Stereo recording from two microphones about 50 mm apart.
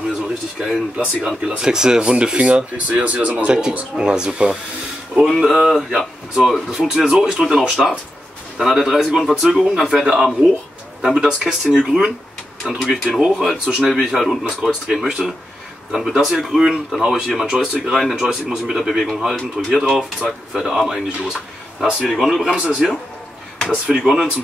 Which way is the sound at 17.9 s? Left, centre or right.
Centre.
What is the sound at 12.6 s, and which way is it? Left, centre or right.
Speech, centre.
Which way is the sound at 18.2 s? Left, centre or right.
Centre.